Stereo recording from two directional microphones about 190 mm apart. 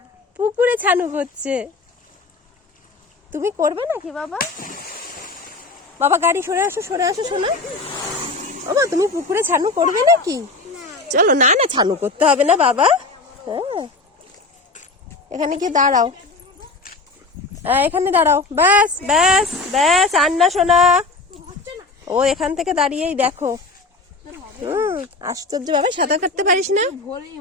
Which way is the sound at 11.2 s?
45° right (ahead or behind).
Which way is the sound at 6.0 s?
15° right (ahead or behind).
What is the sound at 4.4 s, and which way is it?
Splash, 45° left (ahead or behind).